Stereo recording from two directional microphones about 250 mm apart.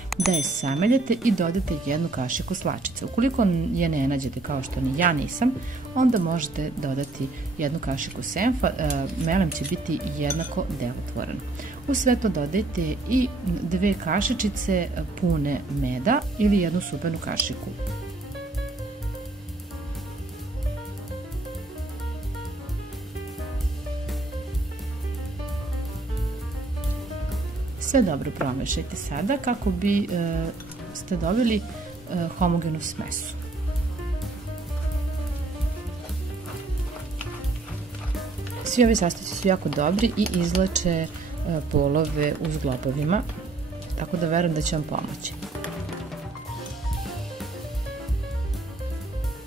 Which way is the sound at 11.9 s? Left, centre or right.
Right.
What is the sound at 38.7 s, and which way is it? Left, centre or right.
Speech, right.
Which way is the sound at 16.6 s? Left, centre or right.
Right.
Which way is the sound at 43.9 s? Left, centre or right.
Right.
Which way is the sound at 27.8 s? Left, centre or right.
Right.